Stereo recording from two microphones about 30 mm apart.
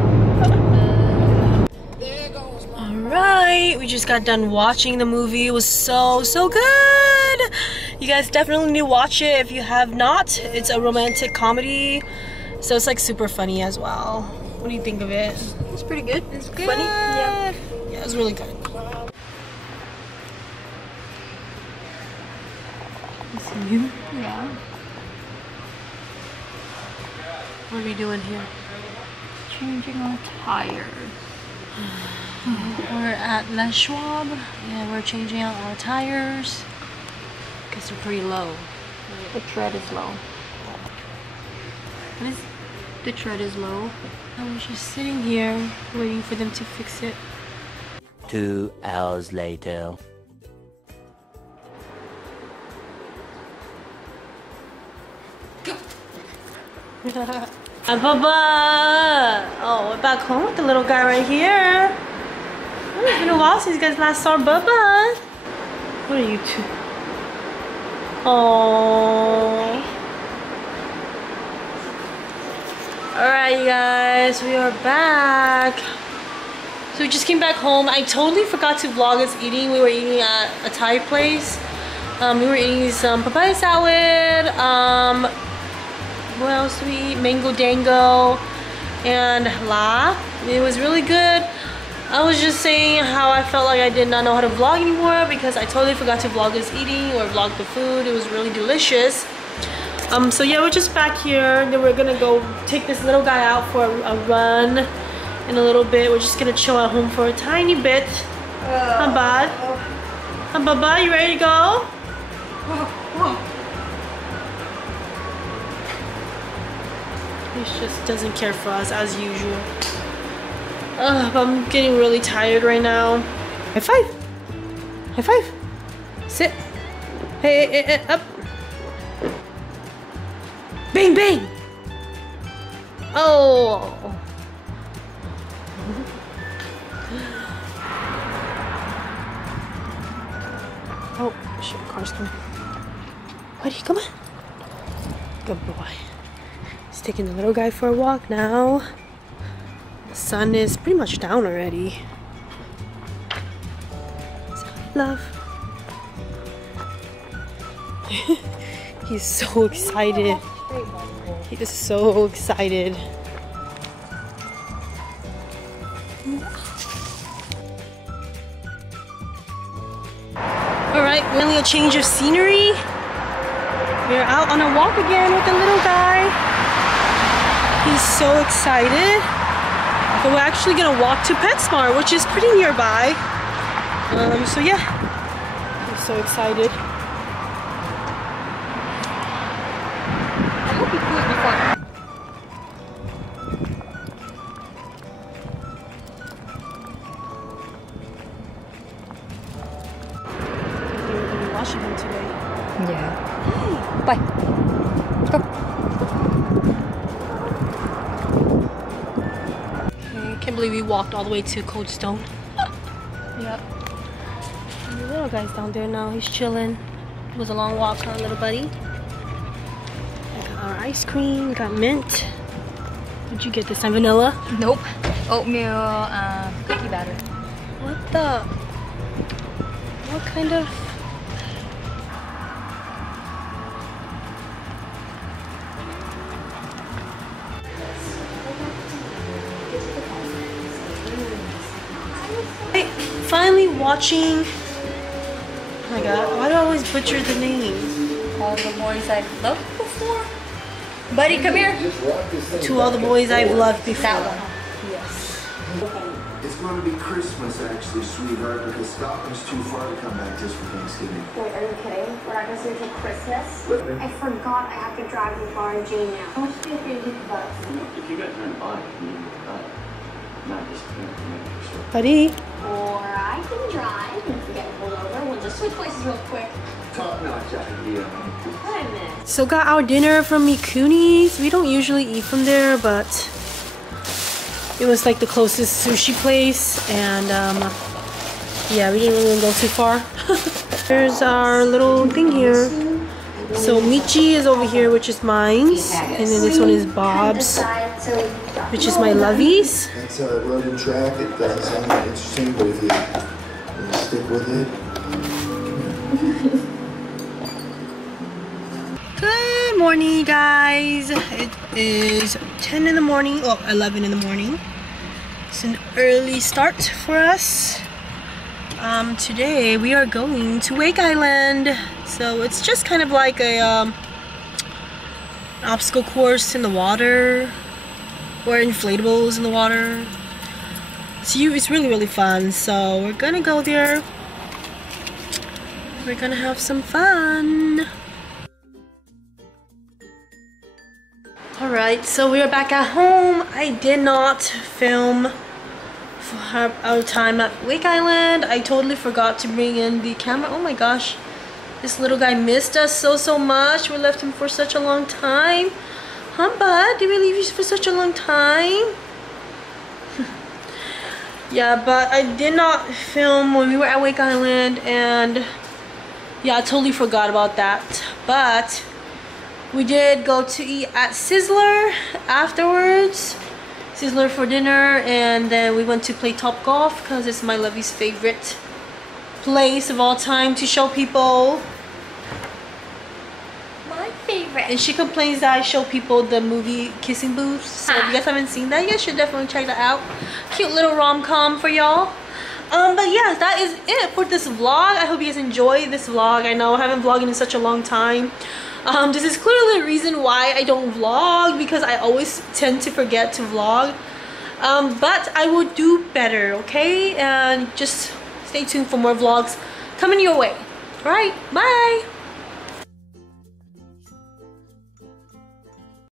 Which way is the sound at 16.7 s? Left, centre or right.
Centre.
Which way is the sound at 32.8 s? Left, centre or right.
Centre.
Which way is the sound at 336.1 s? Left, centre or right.
Centre.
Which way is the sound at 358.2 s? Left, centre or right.
Centre.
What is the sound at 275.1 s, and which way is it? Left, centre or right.
A woman's voice, centre.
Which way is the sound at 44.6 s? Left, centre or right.
Centre.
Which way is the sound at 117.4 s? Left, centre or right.
Right.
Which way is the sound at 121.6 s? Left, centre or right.
Centre.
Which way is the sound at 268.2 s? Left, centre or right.
Centre.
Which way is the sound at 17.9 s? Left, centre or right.
Centre.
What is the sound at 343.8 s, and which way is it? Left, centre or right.
Speech, centre.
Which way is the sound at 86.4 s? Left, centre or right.
Centre.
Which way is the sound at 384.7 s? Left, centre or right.
Centre.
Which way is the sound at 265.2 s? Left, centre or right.
Centre.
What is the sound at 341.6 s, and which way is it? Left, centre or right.
Speech, centre.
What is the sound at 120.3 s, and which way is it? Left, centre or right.
Music, right.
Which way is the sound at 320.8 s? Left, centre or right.
Centre.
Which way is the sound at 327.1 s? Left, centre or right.
Right.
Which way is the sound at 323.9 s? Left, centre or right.
Right.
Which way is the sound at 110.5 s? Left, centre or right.
Right.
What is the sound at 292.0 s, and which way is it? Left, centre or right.
Music, centre.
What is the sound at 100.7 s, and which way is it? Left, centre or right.
Speech, right.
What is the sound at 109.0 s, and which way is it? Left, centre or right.
Speech, right.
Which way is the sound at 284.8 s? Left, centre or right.
Centre.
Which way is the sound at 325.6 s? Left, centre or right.
Centre.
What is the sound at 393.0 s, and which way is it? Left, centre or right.
A woman's voice, centre.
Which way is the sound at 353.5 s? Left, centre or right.
Left.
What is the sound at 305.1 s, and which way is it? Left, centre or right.
Music, right.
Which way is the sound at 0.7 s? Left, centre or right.
Right.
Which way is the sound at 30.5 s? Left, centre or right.
Centre.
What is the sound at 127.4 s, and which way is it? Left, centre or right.
Music, centre.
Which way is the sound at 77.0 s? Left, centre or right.
Centre.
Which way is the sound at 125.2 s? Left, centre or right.
Centre.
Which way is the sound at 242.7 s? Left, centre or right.
Centre.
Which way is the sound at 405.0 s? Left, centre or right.
Centre.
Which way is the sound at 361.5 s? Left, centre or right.
Centre.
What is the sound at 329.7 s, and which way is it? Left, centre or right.
Speech, right.